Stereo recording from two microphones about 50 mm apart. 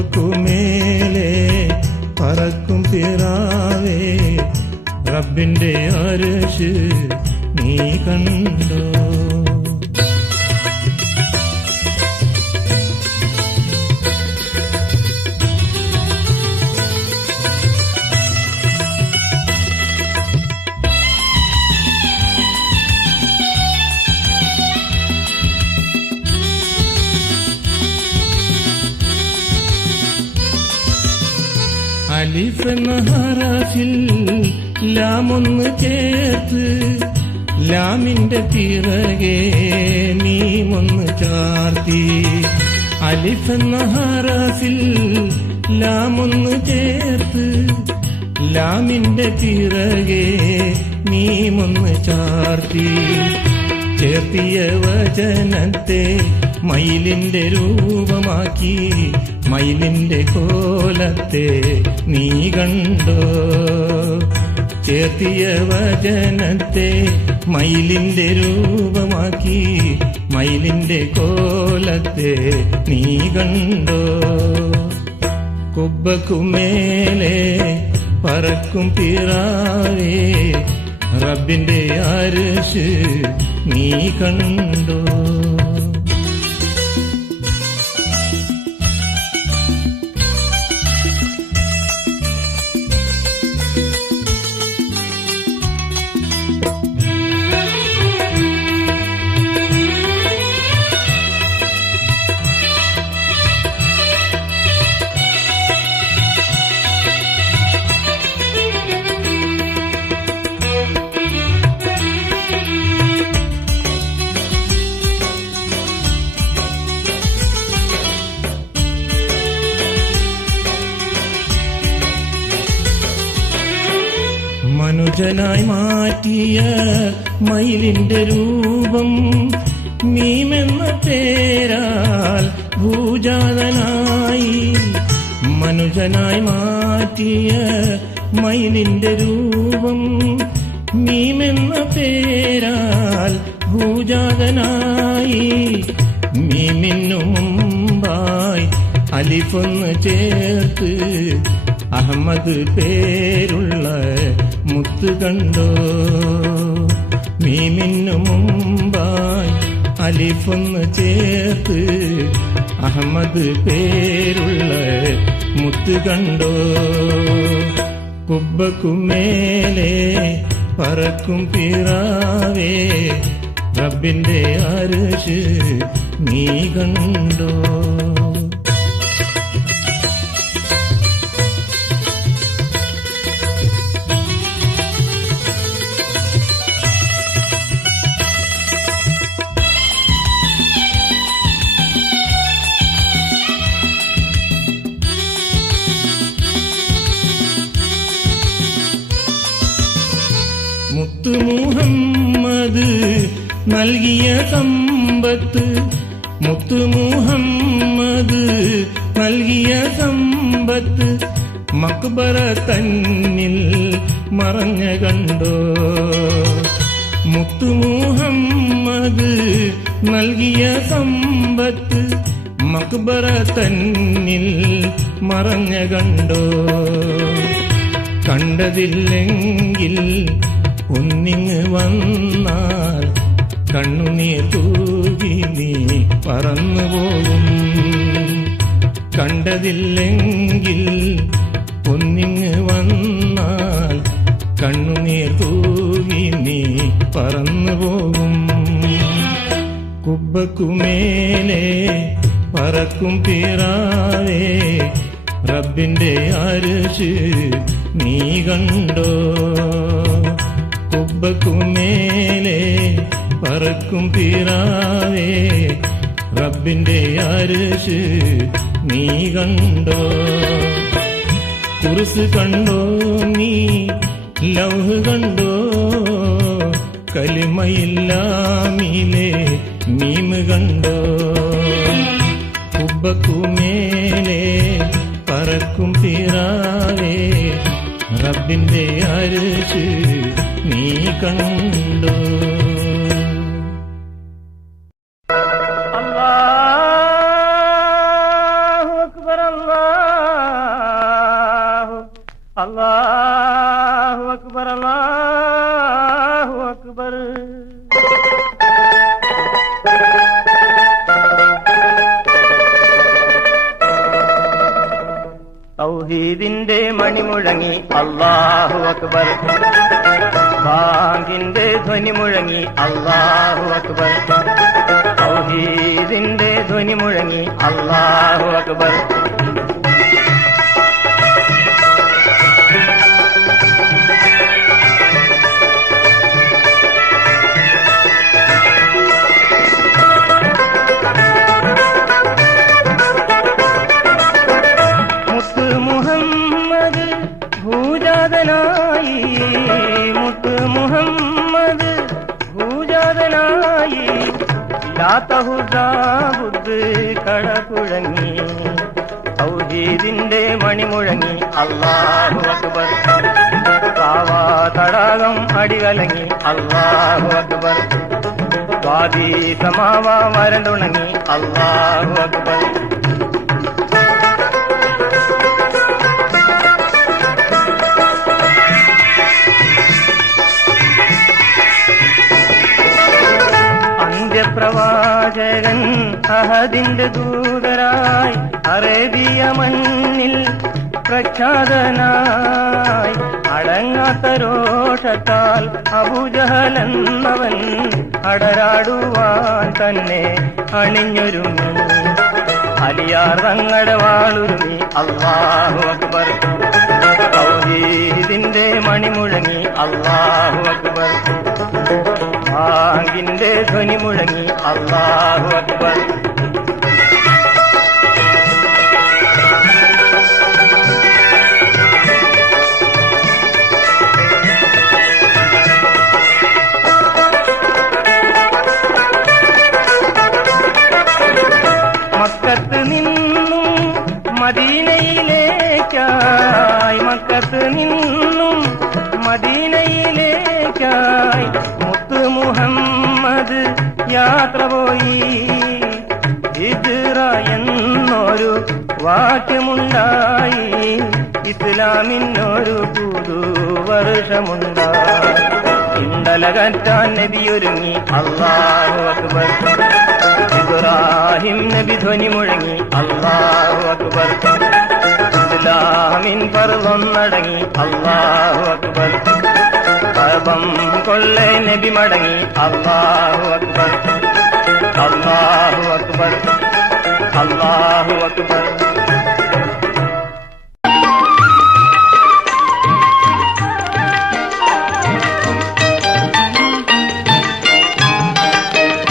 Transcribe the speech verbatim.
മേലെ പറക്കും പിറാവേ റബ്ബിന്റെ അർശ് നീ കണ്ടോ? അലിഫ് എന്ന ഹറഫിൽ ലാമൊന്ന് ചേർത്ത് ലാമിന്റെ പിറകെ മീമൊന്ന് ചാർത്തി. അലിഫ് എന്ന ഹറഫിൽ ലാമൊന്ന് ചേർത്ത് ലാമിന്റെ പിറകെ മീമൊന്ന് ചാർത്തി. ചേർത്തിയ വചനത്തെ മയിലിന്റെ രൂപമാക്കി മയിലിന്റെ കോലത്തെ നീ കണ്ടോ? ചേർത്തിയ വചനത്തെ മയിലിന്റെ രൂപമാക്കി മയിലിന്റെ കോലത്തെ നീ കണ്ടോ? കുബ്ബക്കുമേലെ പറക്കും പിറാവേ റബ്ബിന്റെ അർശ് നീ കണ്ടോ? മനുജനായി മാറ്റിയ മയിലിന്റെ രൂപം മീമെന്ന പേരാൽ ഭൂജാതനായി. മനുജനായി മാറ്റിയ മയിലിന്റെ രൂപം മീമെന്ന പേരാൽ ഭൂജാതനായി. മീമിനു മുമ്പായി അലിഫൊന്ന് ചേർത്ത് അഹമ്മദ് പേരുള്ള മുത്ത് കണ്ടോ? മീമിനു മുമ്പായി അലിഫൊന്ന് ചേർത്ത് അഹമ്മദ് പേരുള്ള മുത്ത് കണ്ടോ? കുബ്ബക്കുമേലെ പറക്കും പിറാവേ റബ്ബിന്റെ അർശ് നീ കണ്ടോ? മുത്തു മുഹമ്മദ് നൽകിയ സമ്പത്ത് മുത്തു മുഹമ്മദ് നൽകിയ സമ്പത്ത് മക്ബറ തന്നിൽ മറഞ്ഞ കണ്ടോ? മുത്തു മുഹമ്മദ് നൽകിയ സമ്പത്ത് മക്ബറ തന്നിൽ മറഞ്ഞ കണ്ടോ? കണ്ടതില്ലെങ്കിൽ ഒന്നിങ്ങ് വന്നാൽ കണ്ണുനീർ തൂകി നീ പറന്നു പോകും. കണ്ടതില്ലെങ്കിൽ ഒന്നിങ്ങ് വന്നാൽ കണ്ണുനീർ തൂകി നീ പറന്നു പോകും. കുബ്ബക്കു മേലെ പറക്കും പിറാവേ റബ്ബിന്റെ അർശ് നീ കണ്ടോ. കുബ്ബക്കു മേലെ പറക്കും പിറാവേ റബ്ബിന്റെ അർശ് നീ കണ്ടോ. കുർസ് കണ്ടോ നീ, ലൗഹ് കണ്ടോ, കലിമയില്ലാമിലെ മീമ് കണ്ടോ. കുബ്ബക്കു മേലെ പറക്കും പിറാവേ റബ്ബിന്റെ അർശ് നീ കണ്ടോ. അല്ലാഹു അക്ബർ, അല്ലാഹു അല്ലാഹു അക്ബർ, അല്ലാഹു അക്ബർ. തൗഹീദിന്റെ മണി മുഴങ്ങി അല്ലാഹു അക്ബർ, ബാങ്കിന്റെ ധ്വനി മുഴങ്ങി അല്ലാഹു അക്ബർ. തൗഹീദിന്റെ ധ്വനി മുഴങ്ങി അല്ലാഹു അക്ബർ. മുത്ത് മുഹമ്മദ് ഭൂജാതനായി, മുത്ത് മുഹമ്മദ് ഭൂജാതനായി. ലാത്തഹുദാബുദ് കടകുഴങ്ങി തൗഹീദിന്റെ മണി മുഴങ്ങി അല്ലാഹു അക്ബർ. കാവാ തടാകം അടികലങ്ങി അല്ലാഹു അക്ബർ. വാദി സമാവ വരണ്ടുണങ്ങി അല്ലാഹു അക്ബർ. പ്രവാചകൻ അഹദിന്റെ ദൂതരായി അറേബ്യ മണ്ണിൽ പ്രഖ്യാതനായി. അടങ്ങാത്ത രോഷത്താൽ അബൂജഹലെന്നവൻ അടരാടുവാൻ തന്നെ അണിഞ്ഞൊരുങ്ങി. അലിയാർ തങ്ങളുടെ വാളുരുമി അല്ലാഹു അക്ബർ. തൗഹീദിന്റെ മണി മുഴങ്ങി അല്ലാഹു അക്ബർ. ബാങ്കിന്റെ ധ്വനി മുഴങ്ങി അല്ലാഹു അക്ബർ. മക്കത്ത് നിന്നും മദീനയിലേക്കായി, മക്കത്ത് നിന്നും മദീനയിലേക്കായി മുത്ത് മുഹമ്മദ് യാത്ര പോയി. ഹിജ്റ എന്നൊരു വാക്യമുണ്ടായി, ഇസ്ലാമിനൊരു പുതു വർഷമുണ്ടായി. ഇണ്ടലകറ്റാൻ നബിയൊരുങ്ങി അല്ലാഹു അക്ബർ. ഇബ്രാഹിം നബി ധ്വനി മുഴങ്ങി അല്ലാഹു അക്ബർ. ഇസ്ലാമിൻ ഫർളൊന്നടങ്ങി അല്ലാഹു അക്ബർ. കഅബം കൊള്ളെ നബി മടങ്ങി അല്ലാഹു അക്ബർ. അല്ലാഹു അക്ബർ, അല്ലാഹു അക്ബർ.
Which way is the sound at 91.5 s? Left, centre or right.
Right.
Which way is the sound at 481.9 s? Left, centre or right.
Right.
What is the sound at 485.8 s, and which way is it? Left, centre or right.
Music, centre.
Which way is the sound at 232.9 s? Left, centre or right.
Right.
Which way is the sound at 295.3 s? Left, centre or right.
Left.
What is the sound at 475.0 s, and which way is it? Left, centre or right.
Music, left.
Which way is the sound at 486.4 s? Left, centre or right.
Right.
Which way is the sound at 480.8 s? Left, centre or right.
Right.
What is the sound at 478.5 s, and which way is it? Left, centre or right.
Music, left.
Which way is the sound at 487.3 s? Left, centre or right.
Centre.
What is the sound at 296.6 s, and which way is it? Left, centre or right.
Music, left.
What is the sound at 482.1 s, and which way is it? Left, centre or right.
Music, centre.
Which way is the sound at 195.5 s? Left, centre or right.
Right.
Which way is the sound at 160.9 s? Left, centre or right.
Right.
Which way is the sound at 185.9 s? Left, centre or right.
Right.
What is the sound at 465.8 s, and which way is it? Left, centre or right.
Music, left.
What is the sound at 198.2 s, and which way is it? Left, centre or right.
Music, right.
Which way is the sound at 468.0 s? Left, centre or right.
Left.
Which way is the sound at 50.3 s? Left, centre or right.
Right.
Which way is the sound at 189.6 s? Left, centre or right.
Right.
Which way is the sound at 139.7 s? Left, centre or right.
Right.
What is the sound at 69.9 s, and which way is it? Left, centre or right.
Music, right.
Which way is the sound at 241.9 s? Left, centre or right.
Right.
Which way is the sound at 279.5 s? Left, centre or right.
Right.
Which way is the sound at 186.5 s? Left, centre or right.
Right.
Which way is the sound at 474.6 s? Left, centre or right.
Left.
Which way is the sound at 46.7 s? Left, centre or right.
Right.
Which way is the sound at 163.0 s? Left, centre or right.
Right.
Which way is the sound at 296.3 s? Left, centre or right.
Left.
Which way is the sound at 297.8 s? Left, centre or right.
Left.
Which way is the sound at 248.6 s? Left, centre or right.
Right.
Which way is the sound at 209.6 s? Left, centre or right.
Right.